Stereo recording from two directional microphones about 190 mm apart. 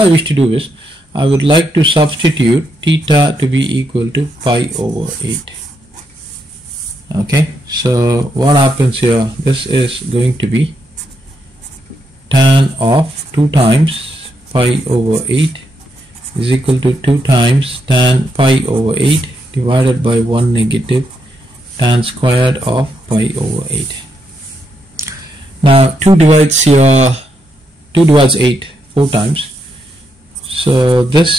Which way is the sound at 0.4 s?
30° right (ahead or behind).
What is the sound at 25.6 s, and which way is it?
Speech, 30° right (ahead or behind).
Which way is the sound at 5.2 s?
20° right (ahead or behind).